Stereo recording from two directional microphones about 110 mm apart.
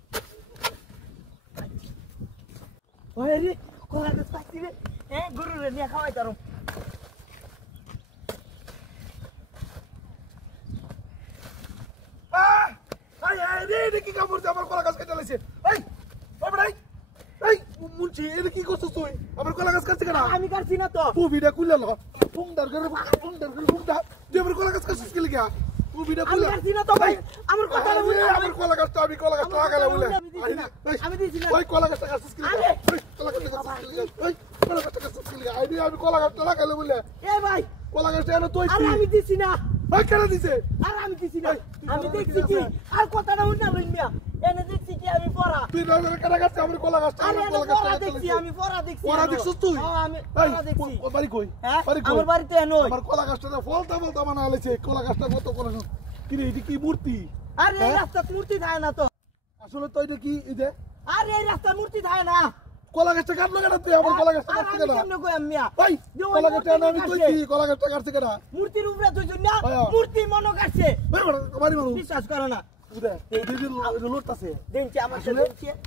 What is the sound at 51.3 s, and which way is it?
Speech, 35° right (ahead or behind).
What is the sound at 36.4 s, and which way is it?
Speech, 40° right (ahead or behind).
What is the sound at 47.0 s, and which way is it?
Speech, 35° right (ahead or behind).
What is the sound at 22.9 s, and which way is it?
Speech, 25° right (ahead or behind).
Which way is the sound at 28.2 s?
25° left (ahead or behind).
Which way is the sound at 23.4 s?
35° right (ahead or behind).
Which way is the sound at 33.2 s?
35° right (ahead or behind).